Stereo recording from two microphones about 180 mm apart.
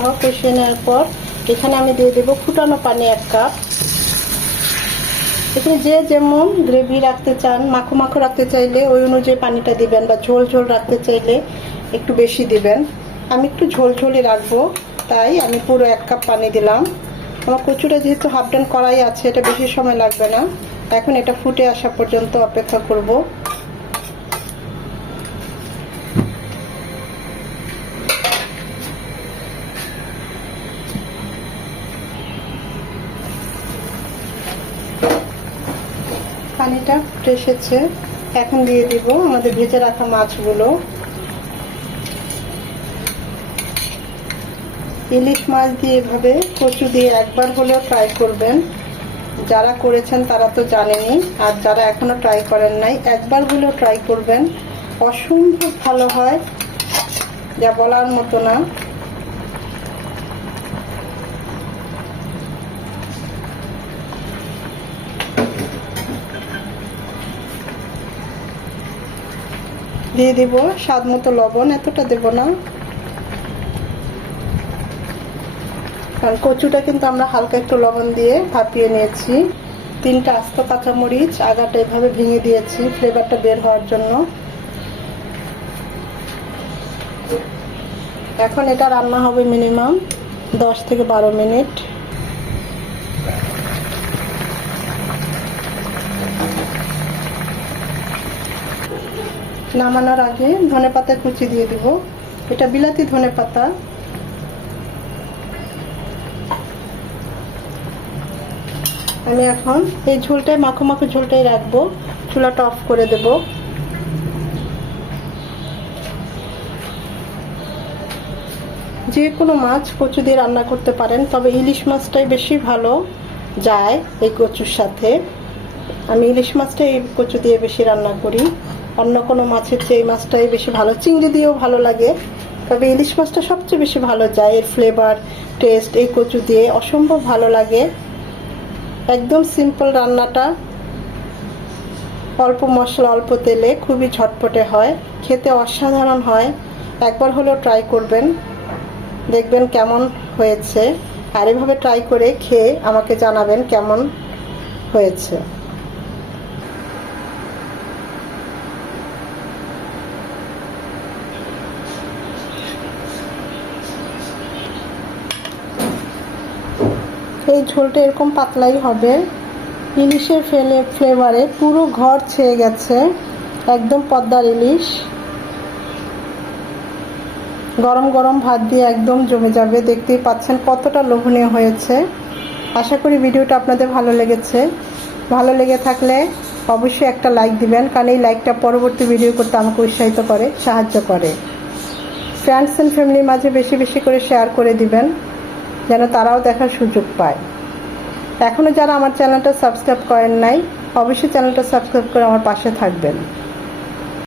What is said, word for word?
কষিয়ে নেওয়ার পর এখানে আমি দিয়ে দেবো ফুটানো পানি এক কাপ। এখানে যে যেমন গ্রেভি রাখতে চান, মাখো মাখো রাখতে চাইলে ওই অনুযায়ী পানিটা দিবেন, বা ঝোল ঝোল রাখতে চাইলে একটু বেশি দিবেন। আমি একটু ঝোল ঝোলই রাখবো, তাই আমি পুরো এক কাপ পানি দিলাম। আমার কচুটা যেহেতু হাফ ডান কড়াই আছে, এটা বেশি সময় লাগবে না। এখন এটা ফুটে আসা পর্যন্ত অপেক্ষা করব। পানিটা ফুটে এসেছে, এখন দিয়ে দিব আমাদের ভেজে রাখা মাছগুলো। ইলিশ মাছ দিয়ে এভাবে কচু দিয়ে একবার হলেও ট্রাই করবেন। যারা করেছেন তারা তো জানেনই, আর যারা এখনো ট্রাই করেন নাই একবার হলেও ট্রাই করবেন। অসম্ভব ভালো হয়, যা বলার মতো না। দিয়ে দিব স্বাদ মতো লবণ, এতটা দেব না, কারণ কচুটা কিন্তু আমরা হালকা একটু লবণ দিয়ে ভাপিয়ে নিয়েছি। তিনটা আস্ত কাঁচামরিচ আগাটা এভাবে ভেঙে দিয়েছি ফ্লেভারটা বের হওয়ার জন্য। এখন এটা রান্না হবে মিনিমাম দশ থেকে বারো মিনিট। নামানোর আগে ধনেপাতা কুচি দিয়ে দিব। এটা বিলাতি ধনেপাতা। আমি এখন এই ঝোলটাই মাখো মাখো ঝোলটাই রাখবো, চুলাটা অফ করে দেব। যে কোনো মাছ কচু দিয়ে রান্না করতে পারেন, তবে ইলিশ মাছটাই বেশি ভালো যায় এই কচুর সাথে। আমি ইলিশ মাছটাই এই কচু দিয়ে বেশি রান্না করি, অন্য কোনো মাছের চেয়ে এই মাছটাই বেশি ভালো। চিংড়ি দিয়েও ভালো লাগে, তবে ইলিশ মাছটা সবচেয়ে বেশি ভালো যায়। এর ফ্লেভার টেস্ট এই কচু দিয়ে অসম্ভব ভালো লাগে। একদম সিম্পল রান্নাটা, অল্প মশলা অল্প তেলে খুবই ঝটপটে হয়, খেতে অসাধারণ হয়। একবার হলেও ট্রাই করবেন, দেখবেন কেমন হয়েছে। আর এভাবে ট্রাই করে খেয়ে আমাকে জানাবেন কেমন হয়েছে। এই ঝোলটা এরকম পাতলাই হবে। ইলিশের ফেলে ফ্লেভারে পুরো ঘর ছেয়ে গেছে, একদম পদ্মার ইলিশ। গরম গরম ভাত দিয়ে একদম জমে যাবে। দেখতেই পাচ্ছেন কতটা লোভনীয় হয়েছে। আশা করি ভিডিওটা আপনাদের ভালো লেগেছে। ভালো লেগে থাকলে অবশ্যই একটা লাইক দিবেন, কারণ এই লাইকটা পরবর্তী ভিডিও করতে আমাকে উৎসাহিত করে, সাহায্য করে। ফ্রেন্ডস অ্যান্ড ফ্যামিলির মাঝে বেশি বেশি করে শেয়ার করে দিবেন, যেন তারাও দেখার সুযোগ পায়। এখনও যারা আমার চ্যানেলটা সাবস্ক্রাইব করেন নাই, অবশ্যই চ্যানেলটা সাবস্ক্রাইব করে আমার পাশে থাকবেন।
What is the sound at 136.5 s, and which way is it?
A woman's voice, 30° left (ahead or behind).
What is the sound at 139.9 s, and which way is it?
A woman's voice, 30° left (ahead or behind).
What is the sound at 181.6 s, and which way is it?
A woman's voice, 15° left (ahead or behind).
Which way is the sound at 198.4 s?
10° left (ahead or behind).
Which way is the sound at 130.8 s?
25° left (ahead or behind).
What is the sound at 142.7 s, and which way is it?
A woman's voice, 30° left (ahead or behind).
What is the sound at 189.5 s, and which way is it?
A woman's voice, 15° left (ahead or behind).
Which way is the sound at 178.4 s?
25° left (ahead or behind).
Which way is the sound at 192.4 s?
15° left (ahead or behind).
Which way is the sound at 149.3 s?
30° left (ahead or behind).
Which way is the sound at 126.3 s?
30° left (ahead or behind).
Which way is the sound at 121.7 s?
35° left (ahead or behind).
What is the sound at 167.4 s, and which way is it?
A woman's voice, 20° left (ahead or behind).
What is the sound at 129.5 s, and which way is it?
A woman's voice, 35° left (ahead or behind).